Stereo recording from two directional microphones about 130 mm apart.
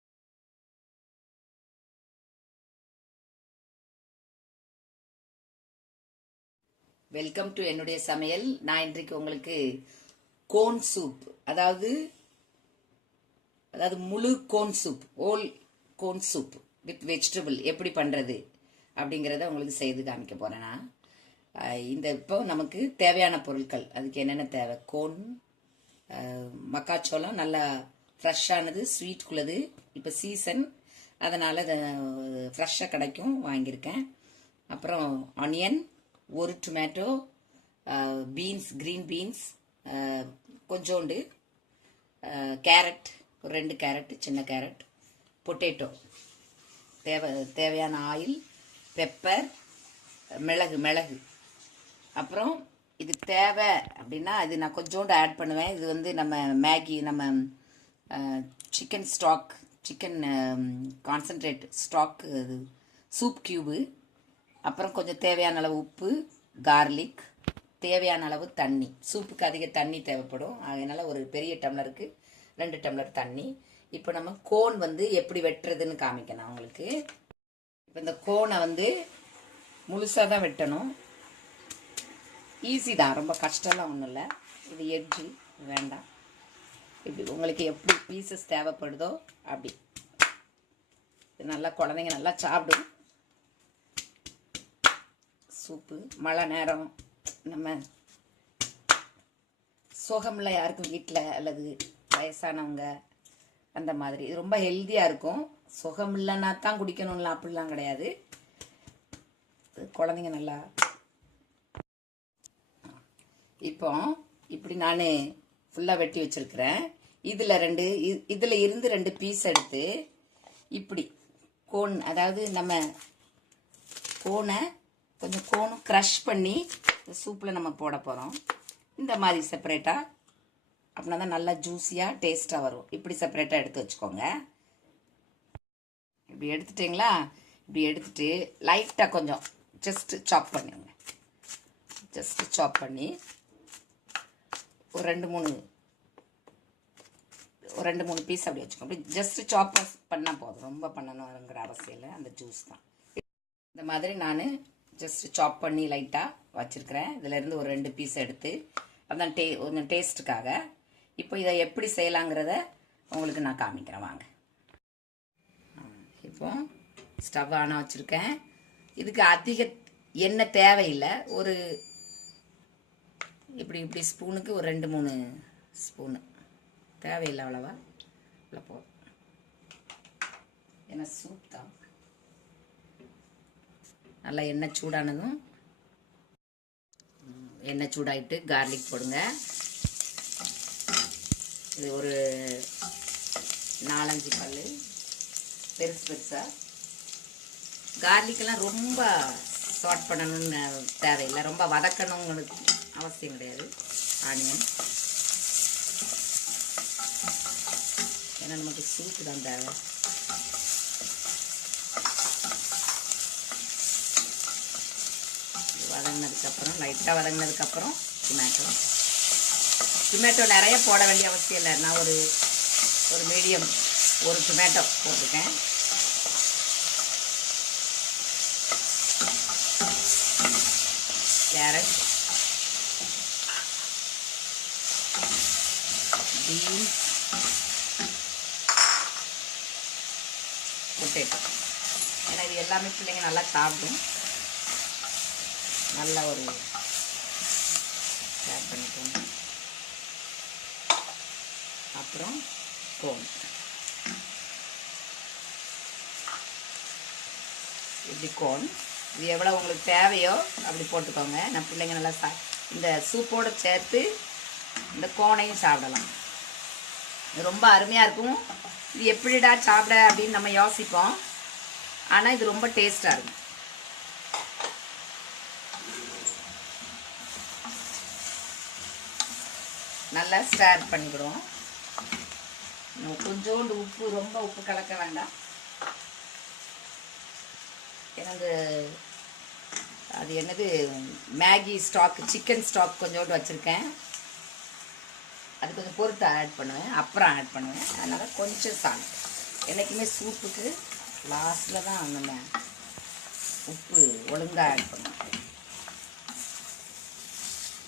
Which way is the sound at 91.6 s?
45° right (ahead or behind).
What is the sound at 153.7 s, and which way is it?
Speech, 40° right (ahead or behind).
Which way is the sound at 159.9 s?
30° right (ahead or behind).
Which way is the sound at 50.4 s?
60° right (ahead or behind).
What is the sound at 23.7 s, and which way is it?
Speech, 65° right (ahead or behind).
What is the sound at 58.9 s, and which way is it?
Speech, 35° right (ahead or behind).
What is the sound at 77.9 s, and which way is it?
Speech, 50° right (ahead or behind).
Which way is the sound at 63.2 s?
45° right (ahead or behind).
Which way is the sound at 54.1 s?
35° right (ahead or behind).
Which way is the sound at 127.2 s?
Centre (ahead or behind).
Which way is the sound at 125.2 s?
5° left (ahead or behind).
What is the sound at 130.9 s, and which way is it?
Speech, 15° right (ahead or behind).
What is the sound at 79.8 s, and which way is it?
Speech, 40° right (ahead or behind).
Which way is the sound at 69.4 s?
65° right (ahead or behind).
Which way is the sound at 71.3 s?
45° right (ahead or behind).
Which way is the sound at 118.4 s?
30° right (ahead or behind).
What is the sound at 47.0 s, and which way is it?
Speech, 65° right (ahead or behind).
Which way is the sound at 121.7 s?
40° right (ahead or behind).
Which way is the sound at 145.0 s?
Centre (ahead or behind).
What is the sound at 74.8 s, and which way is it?
Speech, 40° right (ahead or behind).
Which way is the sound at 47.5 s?
65° right (ahead or behind).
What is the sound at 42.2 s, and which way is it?
Speech, 70° right (ahead or behind).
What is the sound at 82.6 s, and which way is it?
Speech, 45° right (ahead or behind).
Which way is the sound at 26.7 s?
60° right (ahead or behind).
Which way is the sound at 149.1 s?
Centre (ahead or behind).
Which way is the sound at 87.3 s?
45° right (ahead or behind).